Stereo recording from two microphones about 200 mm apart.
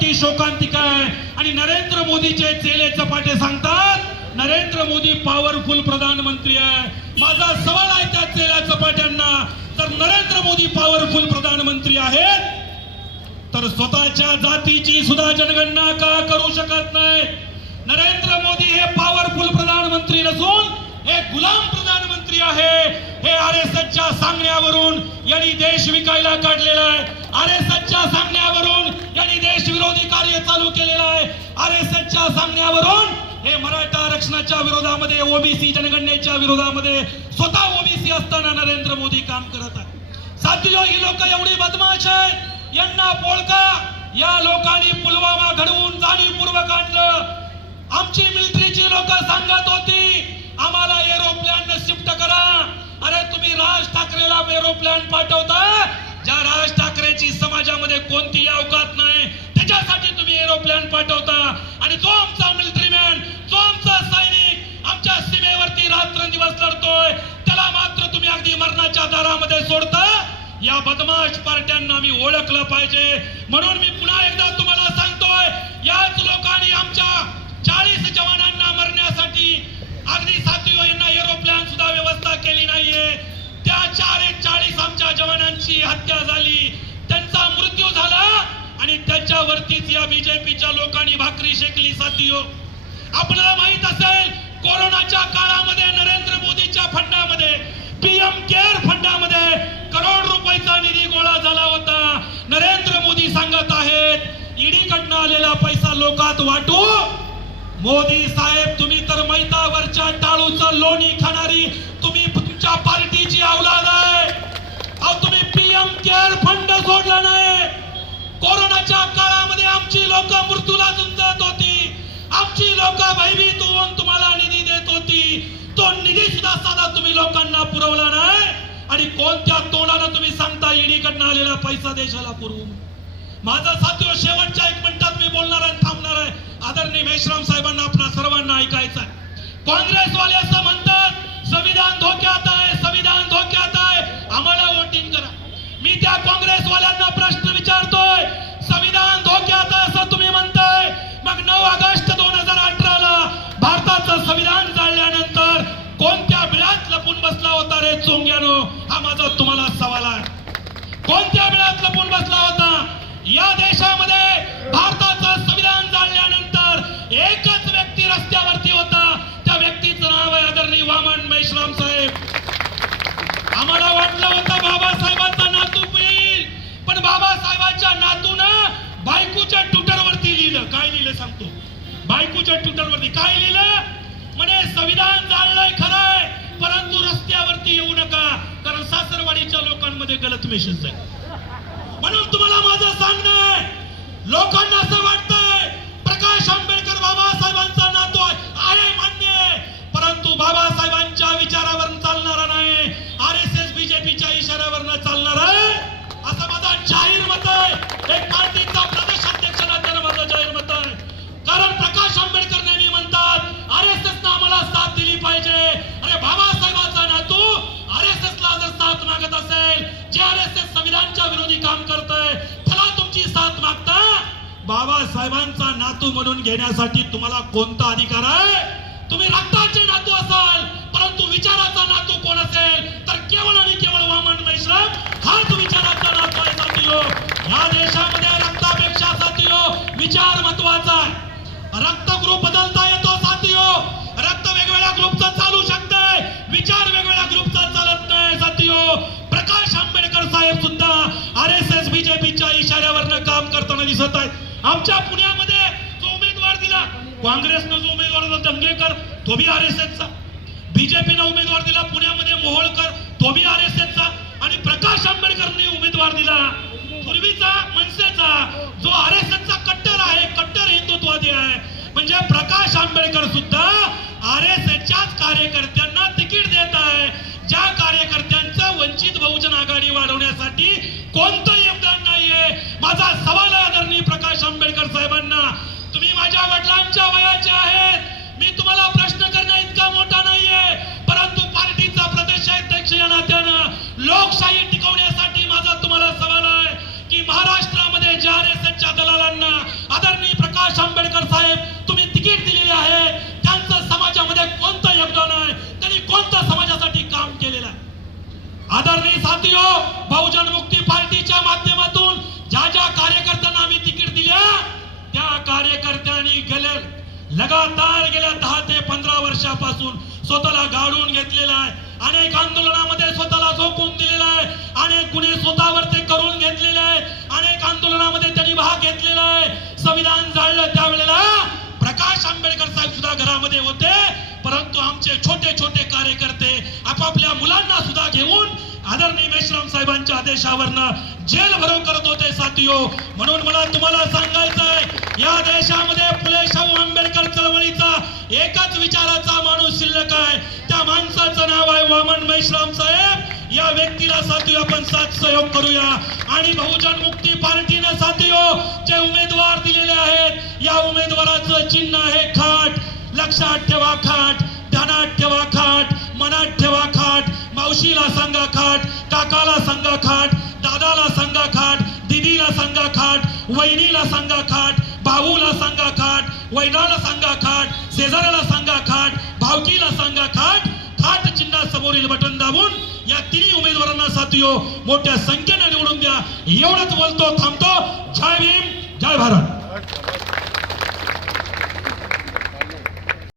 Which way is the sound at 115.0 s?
20° right (ahead or behind).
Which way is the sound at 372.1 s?
20° right (ahead or behind).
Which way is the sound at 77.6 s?
15° right (ahead or behind).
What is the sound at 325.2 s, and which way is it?
Music, 20° right (ahead or behind).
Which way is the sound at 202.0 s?
20° right (ahead or behind).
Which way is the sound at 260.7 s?
15° right (ahead or behind).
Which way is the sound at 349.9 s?
15° right (ahead or behind).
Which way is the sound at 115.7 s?
20° right (ahead or behind).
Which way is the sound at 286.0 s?
15° right (ahead or behind).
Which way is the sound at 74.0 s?
15° right (ahead or behind).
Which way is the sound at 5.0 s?
15° right (ahead or behind).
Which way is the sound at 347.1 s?
20° right (ahead or behind).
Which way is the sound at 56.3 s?
15° right (ahead or behind).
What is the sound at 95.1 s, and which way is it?
Music, 15° right (ahead or behind).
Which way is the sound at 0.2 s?
15° right (ahead or behind).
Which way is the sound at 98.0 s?
15° right (ahead or behind).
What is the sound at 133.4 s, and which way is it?
A man's voice, 15° right (ahead or behind).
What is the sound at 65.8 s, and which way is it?
A man's voice, 15° right (ahead or behind).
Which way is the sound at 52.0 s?
15° right (ahead or behind).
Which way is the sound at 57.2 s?
15° right (ahead or behind).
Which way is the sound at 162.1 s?
15° right (ahead or behind).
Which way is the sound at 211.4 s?
20° right (ahead or behind).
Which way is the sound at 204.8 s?
20° right (ahead or behind).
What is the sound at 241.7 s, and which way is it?
A man's voice, 20° right (ahead or behind).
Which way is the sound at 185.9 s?
15° right (ahead or behind).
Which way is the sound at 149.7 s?
15° right (ahead or behind).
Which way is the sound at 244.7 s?
15° right (ahead or behind).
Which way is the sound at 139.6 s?
15° right (ahead or behind).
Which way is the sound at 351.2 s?
15° right (ahead or behind).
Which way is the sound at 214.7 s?
20° right (ahead or behind).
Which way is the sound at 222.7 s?
20° right (ahead or behind).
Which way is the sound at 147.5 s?
15° right (ahead or behind).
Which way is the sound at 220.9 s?
20° right (ahead or behind).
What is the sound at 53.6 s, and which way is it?
A man's voice, 15° right (ahead or behind).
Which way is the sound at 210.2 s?
20° right (ahead or behind).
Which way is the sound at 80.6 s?
15° right (ahead or behind).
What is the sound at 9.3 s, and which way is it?
A man's voice, 15° right (ahead or behind).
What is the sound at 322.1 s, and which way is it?
Speech, 20° right (ahead or behind).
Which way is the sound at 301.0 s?
20° right (ahead or behind).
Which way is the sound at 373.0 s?
20° right (ahead or behind).